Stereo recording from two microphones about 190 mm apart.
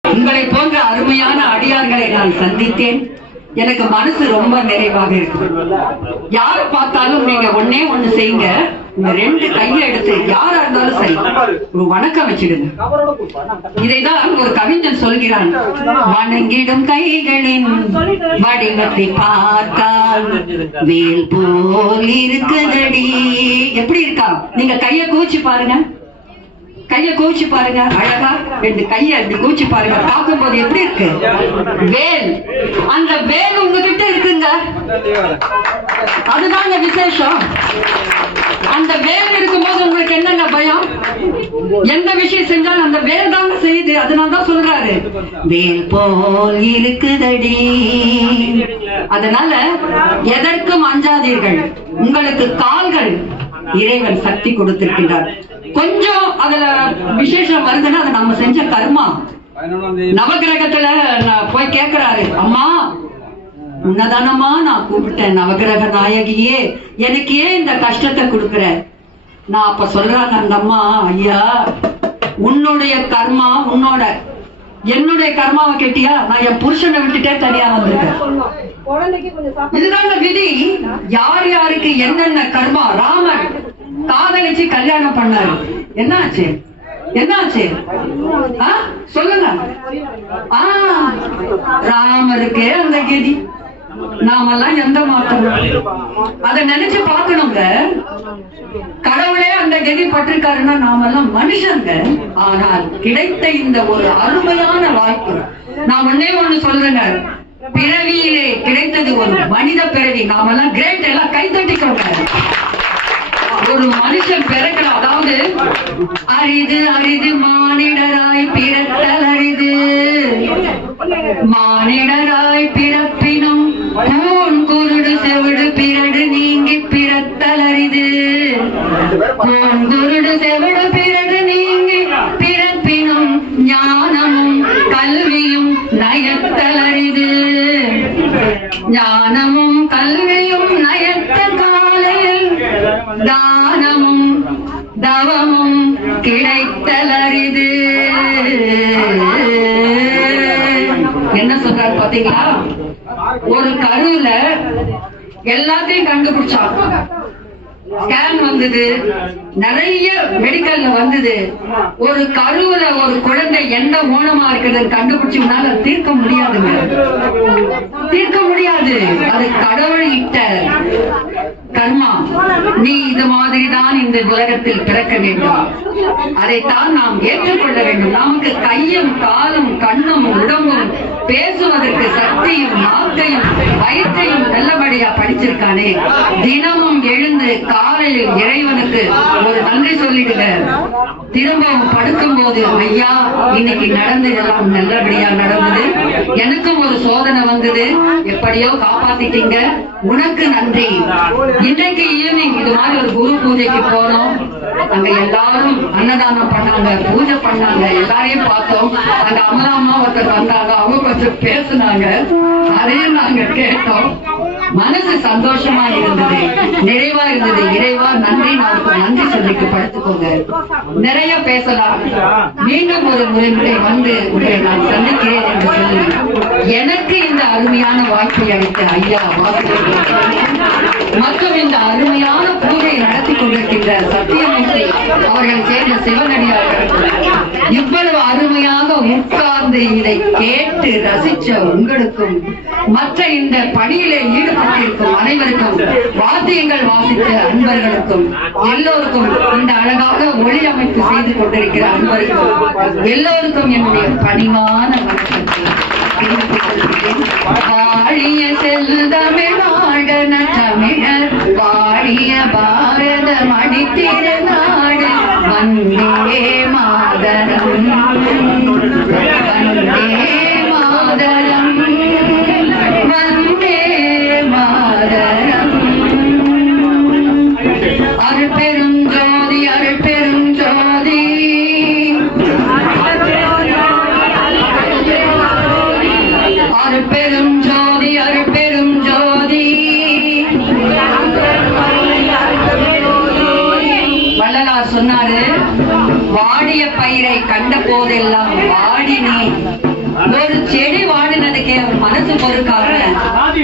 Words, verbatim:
உங்களை போன்ற அருமையான அடியார்களை நான் சந்தித்தேன். எனக்கு மனசு ரொம்ப நிறைவாக இருக்கு. யாரை பார்த்தாலும் நீங்க ஒன்னே ஒண்ணு செய்யுங்க, இந்த ரெண்டு கையை எடுத்து யாரா இருந்தாலும் சரி ஒரு வணக்கம் வச்சிடுங்க. இதைதான் ஒரு கவிஞன் சொல்கிறான், வணங்கிடும் கைகளின் வடிவத்தை பார்த்தால் வேல் போல் இருக்குதடி. எப்படி இருக்கா? நீங்க கைய கூச்சி பாருங்க, கைய கூச்சி பாருங்க, அழகா ரெண்டு கைய அப்படி கூச்சி பாருங்க, பார்க்கும் போது எப்படி இருக்கு? வேல். அந்த வேல் உங்ககிட்ட இருக்குங்க, அதுதாங்க விசேஷம். அந்த வேல் இருக்கும்போது உங்களுக்கு என்னங்க பயம்? எந்த விஷயம் செஞ்சாலும் அந்த வேல் தாங்க செய்யுது. அதனாலதான் சொல்றாரு வேல் போல் இருக்குதடி. அதனால எதற்கும் அஞ்சாதீர்கள். உங்களுக்கு கால்கள் இறைவன் சக்தி கொடுத்திருக்கின்றார். கொஞ்சம் அதுல விசேஷம் வருதுன்னா அது நம்ம செஞ்ச கர்மா. நவகிரகத்துல போய் கேக்குறாரு, அம்மா உன்னதானமா நான் கூப்பிட்டேன் நவகிரக நாயகியே, எனக்கு ஏன் இந்த கஷ்டத்தை கொடுக்குற? நான் அப்ப சொல்றாங்க அந்த அம்மா, ஐயா உன்னுடைய கர்மா உன்னோட, என்னுடைய கர்மாவை கேட்டியா? நான் என் புருஷனை விட்டுட்டே தனியா வந்திருக்கேன். இதுதாங்க விதி. யார் யாருக்கு என்னென்ன கர்மா. ராமர் காதலிச்சு கல்யாணம் பண்ணாரு, என்ன ஆச்சு? என்ன ஆச்சு சொல்லுங்க. ராமருக்கு அந்த கதி, நாமெல்லாம் எந்த மாற்றம்? அதை நினைச்சு பார்க்கணுங்க. கடவுளே அந்த கதி பட்டிருக்காருன்னா நாமெல்லாம் மனுஷங்க. ஆனால் கிடைத்த இந்த ஒரு அருமையான வாய்ப்பு. நான் ஒன்னே ஒண்ணு சொல்றேங்க, பிறவியிலே கிடைத்தது ஒரு மனித பிறவி. நாமெல்லாம் கிரேட், எல்லாம் கை தட்டிக்கோங்க. ஒரு மனுஷன் பிறக்கலாம், அதாவது அரிது அரிது மானிடராய் பிறத்தல் அரிது, மானிடராய் பிறப்பினும் கூன் குருடு செவிடு பிறடு நீங்கி பிறத்தல் அரிது, கூன் குருடு செவிடு பிறடு நீங்கி பிறப்பினும் ஞானமும் கல்வியும் நயத்தல் அரிது, ஞானமும் கல்வியும் நயத்த காலையில் தானமும் தவமும் கிடைத்தல் அரிது. என்ன சொல்றாரு பாத்தீங்களா? ஒரு கருவுல எல்லாத்தையும் கண்டுபிடிச்சாங்க. ஸ்கேன் வந்தது, நிறைய மெடிக்கல்ல வந்தது. ஒரு கருவுல ஒரு குழந்தை எந்த ஊனமா இருக்குதுன்னு கண்டுபிடிச்சோம்னால தீர்க்க முடியாதுங்க, தீர்க்க முடியாது. அது கடவுள் இட்ட கர்மா. நீ இது மாதிரிதான் இந்த உலகத்தில் பிறக்க வேண்டும், அதைத்தான் நாம் ஏற்றுக்கொள்ள வேண்டும். நமக்கு கையும் காலும் கண்ணும் உடம்பும் பேசுவதற்கு சக்தியும் நாக்கையும் வயிற்றையும் நல்லபடியா படிச்சிருக்கானே. தினமும் எழுந்து காலையில் இறைவனுக்கு ஒரு நன்றி சொல்லிடுங்க. திரும்பவும் படுக்கும் போது ஐயா இன்னைக்கு நடந்ததெல்லாம் நல்லபடியா நடந்தது, எனக்கும் ஒரு சோதனை வந்தது, எப்படியோ காப்பாத்திட்டீங்க, உனக்கு நன்றி. இன்றைக்கு ஈவினிங் இது மாதிரி ஒரு குரு பூஜைக்கு போனோம். அங்க எல்லாரும் அன்னதானம் பண்ணாங்க, பூஜை பண்ணாங்க, எல்லாரையும் பார்த்தோம். அந்த அமலாமா ஒருத்தர் வந்தாங்க, அவங்க கொஞ்சம் பேசுனாங்க, அதையும் நாங்க கேட்டோம். மனசு சந்தோஷமா இருந்தது, நிறைவா இருந்தது. இறைவா நன்றி, நாளைக்கு நன்றி சொல்லிட்டு படுத்துக்கோங்க. நிறைய பேசலாம். மீண்டும் ஒரு முறை முறை வந்து உங்களை நான் சந்திக்கிறேன் என்று சொல்லி எனக்கு இந்த அருமையான வாய்ப்பை அளித்த ஐயா மற்றும் இந்த அருமையான பூஜை நடத்தி கொண்டிருக்கின்ற சத்தியமூர்த்தி அவர்கள் சேர்ந்த சிவனடியார்கள், இவ்வளவு அருமையாக உட்கார்ந்து இதை கேட்டு ரசிச்ச உங்களுக்கும் மற்ற இந்த பணியிலே ஈடுபட்டிருக்கும் அனைவருக்கும் வாத்தியங்கள் வாசித்த அன்பர்களுக்கும் எல்லோருக்கும் இந்த அழகாக ஒளி அமைப்பு செய்து கொண்டிருக்கிற அன்பருக்கும் எல்லோருக்கும் என்னுடைய பணிவான வணக்கத்தை வாழிய செல்தமிழ் நாடன தமிழர் வாழிய பாரத மணித்திரு நாடு வந்தே மாதரம் வந்தே மாதரம் வந்தே மாதரம். அருள் பெரும் ஜோதி அருள் பெரும் ஜோதி அருள் பெரும் ஜோதி அருள் பெரும் ஜோதி. வள்ளலார் சொன்னாரு, வாடிய பயிரை கண்ட போதெல்லாம் வாடினே. ஒரு செடி வாடினதுக்கே அவர் மனசு பொறுக்காம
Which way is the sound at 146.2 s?
50° right (ahead or behind).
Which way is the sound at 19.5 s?
40° right (ahead or behind).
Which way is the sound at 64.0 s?
35° right (ahead or behind).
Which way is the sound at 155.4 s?
55° right (ahead or behind).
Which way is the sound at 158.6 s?
50° right (ahead or behind).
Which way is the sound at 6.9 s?
35° right (ahead or behind).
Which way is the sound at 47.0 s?
30° right (ahead or behind).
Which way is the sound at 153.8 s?
55° right (ahead or behind).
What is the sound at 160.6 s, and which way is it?
A woman's voice, 50° right (ahead or behind).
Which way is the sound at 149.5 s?
50° right (ahead or behind).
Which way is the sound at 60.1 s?
30° right (ahead or behind).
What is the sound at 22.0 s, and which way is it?
A woman's voice, 40° right (ahead or behind).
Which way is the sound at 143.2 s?
50° right (ahead or behind).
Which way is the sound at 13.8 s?
40° right (ahead or behind).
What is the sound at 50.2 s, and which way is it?
A man's voice, 30° right (ahead or behind).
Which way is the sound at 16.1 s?
40° right (ahead or behind).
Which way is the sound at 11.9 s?
40° right (ahead or behind).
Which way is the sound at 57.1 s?
30° right (ahead or behind).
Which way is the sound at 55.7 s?
30° right (ahead or behind).